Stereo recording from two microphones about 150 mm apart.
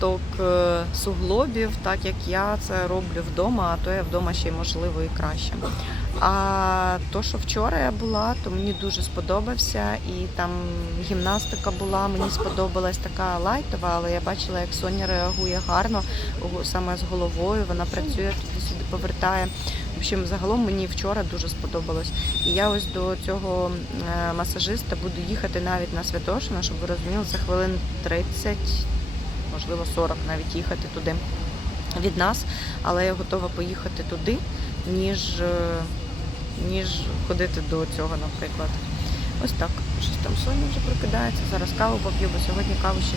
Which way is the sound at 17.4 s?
15° left (ahead or behind).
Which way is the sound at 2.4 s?
10° left (ahead or behind).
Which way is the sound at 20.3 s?
10° left (ahead or behind).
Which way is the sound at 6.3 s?
10° left (ahead or behind).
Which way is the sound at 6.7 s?
10° right (ahead or behind).